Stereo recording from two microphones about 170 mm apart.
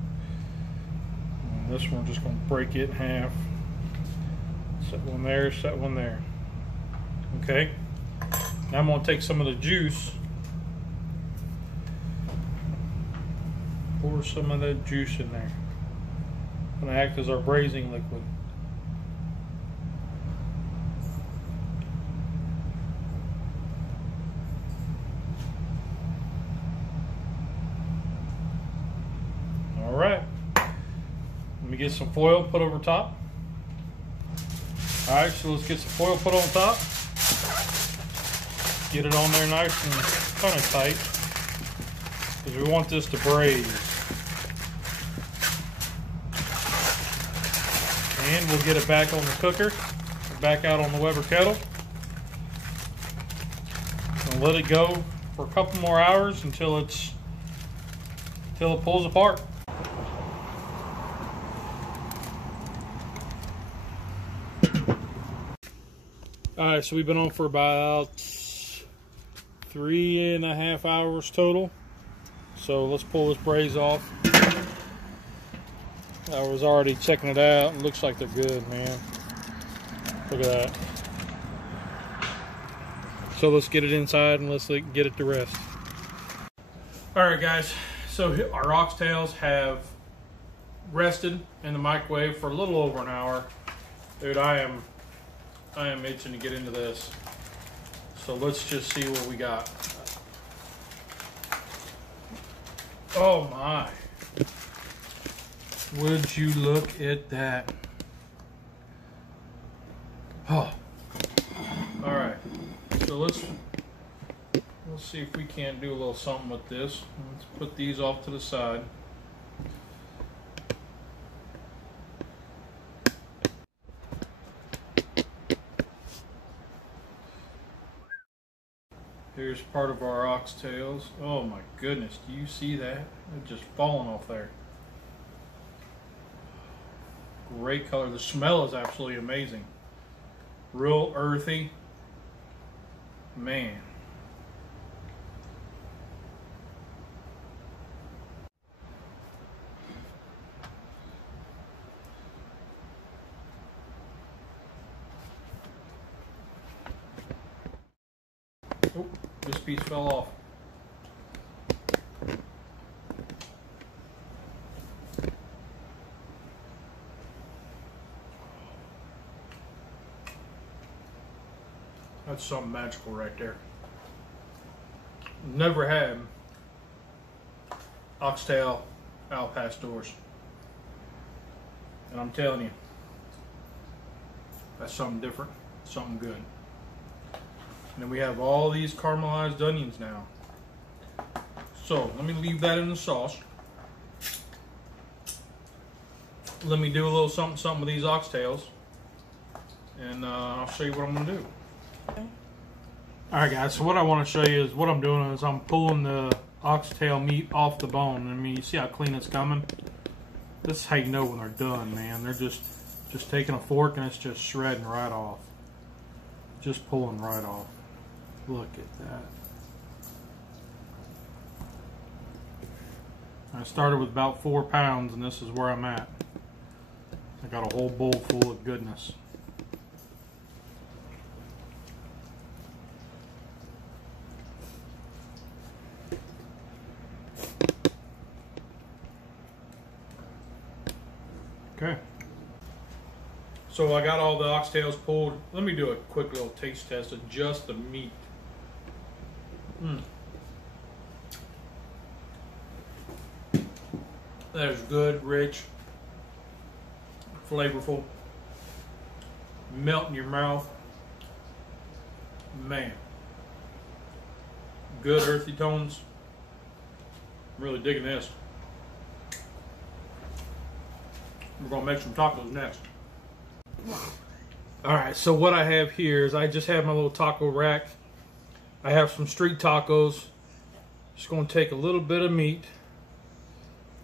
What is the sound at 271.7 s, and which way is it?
Speech, centre (ahead or behind).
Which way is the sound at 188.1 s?
Centre (ahead or behind).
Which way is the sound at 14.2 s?
Centre (ahead or behind).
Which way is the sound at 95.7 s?
5° right (ahead or behind).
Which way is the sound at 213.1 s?
15° right (ahead or behind).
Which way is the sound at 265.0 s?
Centre (ahead or behind).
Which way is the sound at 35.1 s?
5° right (ahead or behind).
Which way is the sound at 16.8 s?
10° left (ahead or behind).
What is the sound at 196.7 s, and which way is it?
Speech, centre (ahead or behind).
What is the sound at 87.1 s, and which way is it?
Speech, centre (ahead or behind).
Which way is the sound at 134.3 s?
5° left (ahead or behind).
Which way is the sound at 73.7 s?
30° right (ahead or behind).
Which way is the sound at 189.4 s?
Centre (ahead or behind).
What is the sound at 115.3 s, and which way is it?
Speech, 5° left (ahead or behind).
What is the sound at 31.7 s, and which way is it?
Speech, 5° left (ahead or behind).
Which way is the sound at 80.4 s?
35° right (ahead or behind).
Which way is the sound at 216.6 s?
10° right (ahead or behind).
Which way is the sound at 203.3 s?
Centre (ahead or behind).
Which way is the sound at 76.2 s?
35° right (ahead or behind).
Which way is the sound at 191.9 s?
Centre (ahead or behind).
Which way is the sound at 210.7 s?
15° right (ahead or behind).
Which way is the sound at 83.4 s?
40° right (ahead or behind).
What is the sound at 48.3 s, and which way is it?
Speech, 5° right (ahead or behind).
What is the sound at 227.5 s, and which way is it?
Speech, 5° right (ahead or behind).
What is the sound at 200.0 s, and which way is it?
Speech, centre (ahead or behind).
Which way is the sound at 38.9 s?
Centre (ahead or behind).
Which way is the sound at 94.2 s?
Centre (ahead or behind).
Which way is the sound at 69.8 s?
50° right (ahead or behind).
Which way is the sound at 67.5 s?
40° right (ahead or behind).